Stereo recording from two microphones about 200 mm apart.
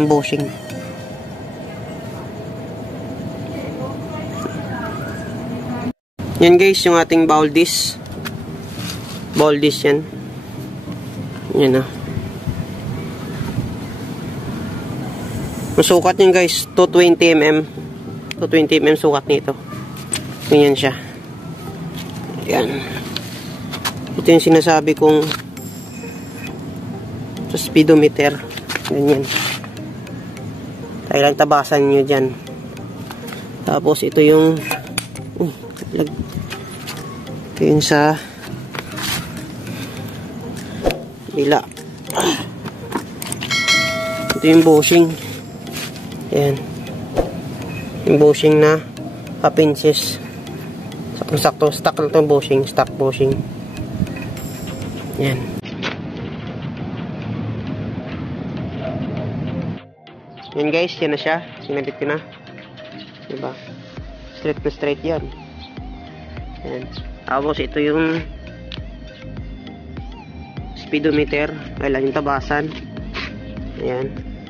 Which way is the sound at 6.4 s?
Centre (ahead or behind).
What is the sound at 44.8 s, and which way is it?
Speech, 25° right (ahead or behind).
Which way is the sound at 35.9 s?
30° right (ahead or behind).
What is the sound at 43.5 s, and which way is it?
Bell, centre (ahead or behind).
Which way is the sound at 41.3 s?
10° right (ahead or behind).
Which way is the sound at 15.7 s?
5° right (ahead or behind).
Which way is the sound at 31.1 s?
10° right (ahead or behind).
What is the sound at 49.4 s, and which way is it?
Speech, 15° right (ahead or behind).